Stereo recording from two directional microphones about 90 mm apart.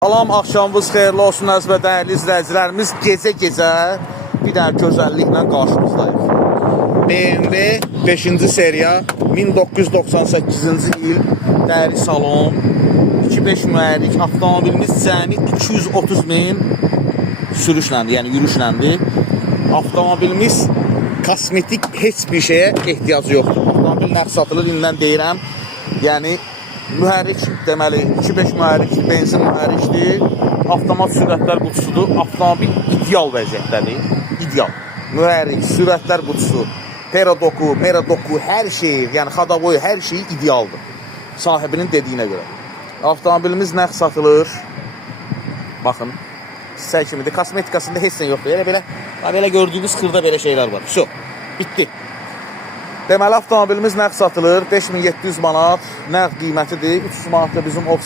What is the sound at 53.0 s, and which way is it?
Speech, 35° left (ahead or behind).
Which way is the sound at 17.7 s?
85° left.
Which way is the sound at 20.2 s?
90° left.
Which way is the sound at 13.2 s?
45° left (ahead or behind).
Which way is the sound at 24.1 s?
80° left.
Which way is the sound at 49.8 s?
90° left.